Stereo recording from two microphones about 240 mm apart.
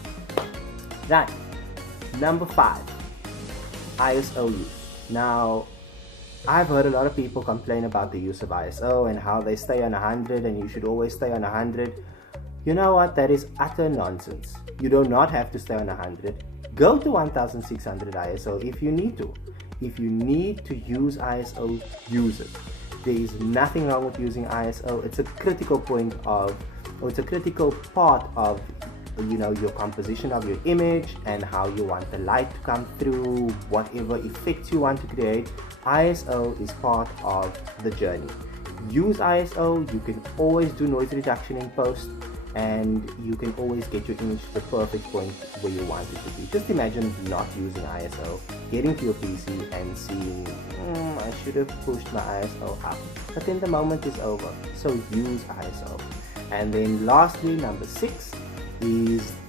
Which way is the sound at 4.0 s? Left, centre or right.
Left.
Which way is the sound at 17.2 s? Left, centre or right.
Left.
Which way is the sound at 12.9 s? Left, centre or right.
Left.